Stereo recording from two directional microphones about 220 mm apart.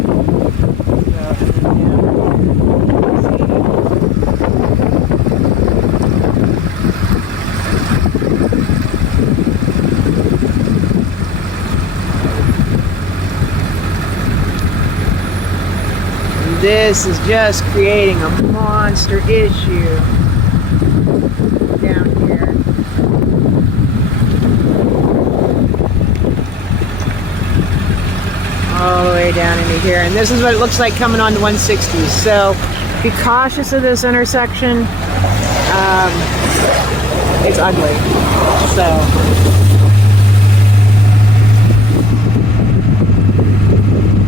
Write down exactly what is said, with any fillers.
This is just creating a monster issue down here. All the way down into here. And this is what it looks like coming on the one sixties. So be cautious of this intersection. Um, it's ugly. So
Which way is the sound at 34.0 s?
15° right (ahead or behind).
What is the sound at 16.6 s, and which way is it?
Speech, centre (ahead or behind).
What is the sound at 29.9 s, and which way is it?
Speech, 5° right (ahead or behind).